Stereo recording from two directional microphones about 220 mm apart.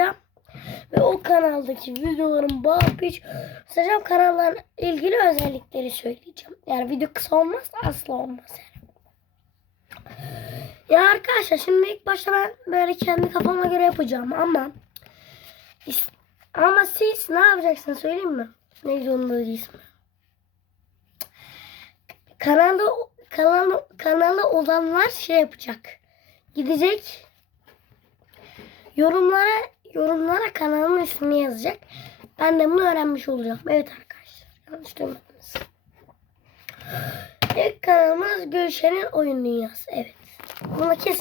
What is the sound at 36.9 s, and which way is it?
A child's voice, 40° left (ahead or behind).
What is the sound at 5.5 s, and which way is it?
A child's voice, 10° left (ahead or behind).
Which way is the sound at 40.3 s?
35° left (ahead or behind).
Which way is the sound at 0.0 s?
35° left (ahead or behind).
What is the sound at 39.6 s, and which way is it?
Speech, 10° left (ahead or behind).